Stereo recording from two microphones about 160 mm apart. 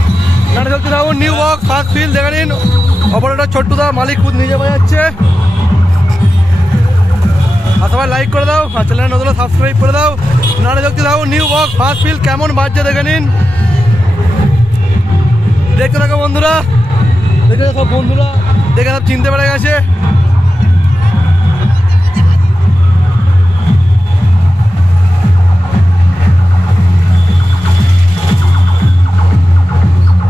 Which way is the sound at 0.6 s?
15° left (ahead or behind).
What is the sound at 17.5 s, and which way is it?
Speech, 40° left (ahead or behind).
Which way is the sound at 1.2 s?
Centre (ahead or behind).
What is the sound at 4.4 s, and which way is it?
A man's voice, 25° left (ahead or behind).